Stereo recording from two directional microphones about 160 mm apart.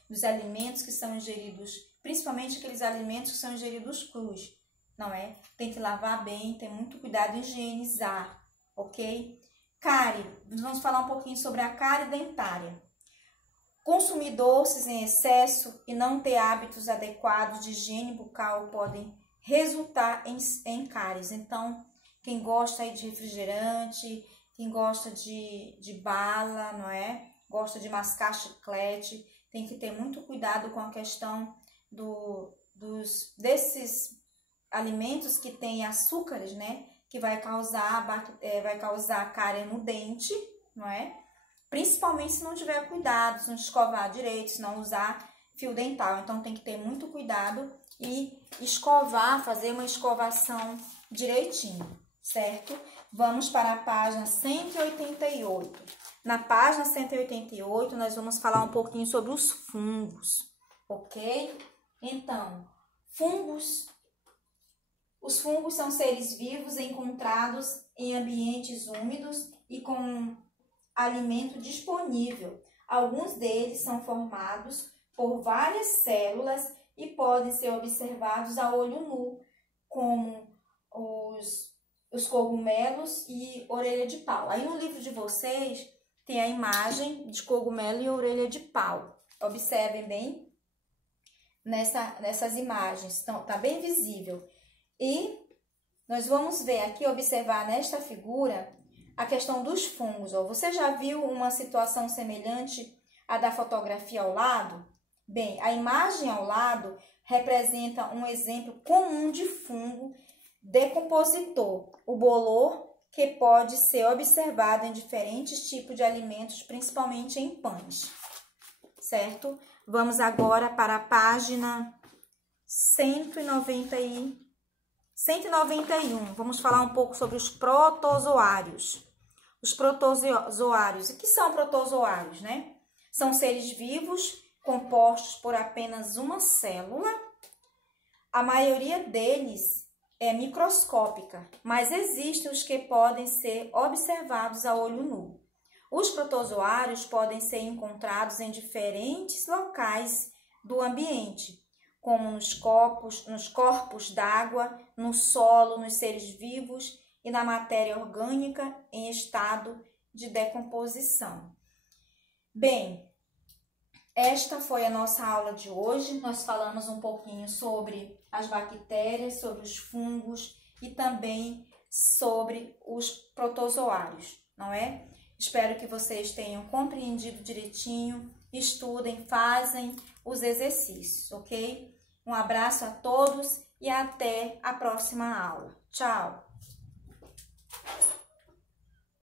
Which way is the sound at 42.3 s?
15° right (ahead or behind).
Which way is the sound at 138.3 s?
20° right (ahead or behind).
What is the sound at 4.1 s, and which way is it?
Speech, 5° right (ahead or behind).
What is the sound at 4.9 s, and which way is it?
A woman's voice, 15° right (ahead or behind).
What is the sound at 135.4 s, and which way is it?
A woman's voice, 10° right (ahead or behind).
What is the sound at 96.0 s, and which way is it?
A woman's voice, 15° right (ahead or behind).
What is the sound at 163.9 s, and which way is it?
Speech, 20° right (ahead or behind).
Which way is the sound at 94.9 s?
25° right (ahead or behind).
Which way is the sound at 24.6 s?
25° right (ahead or behind).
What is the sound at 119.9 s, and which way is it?
A woman's voice, 15° right (ahead or behind).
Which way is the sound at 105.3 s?
20° right (ahead or behind).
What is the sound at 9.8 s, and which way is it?
A child's voice, 20° right (ahead or behind).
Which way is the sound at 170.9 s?
20° right (ahead or behind).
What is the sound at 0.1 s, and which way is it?
A woman's voice, 20° right (ahead or behind).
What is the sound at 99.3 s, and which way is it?
A woman's voice, 15° right (ahead or behind).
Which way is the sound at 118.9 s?
25° right (ahead or behind).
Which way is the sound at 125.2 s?
15° right (ahead or behind).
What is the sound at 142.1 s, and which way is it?
Speech, 10° right (ahead or behind).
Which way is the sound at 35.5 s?
20° right (ahead or behind).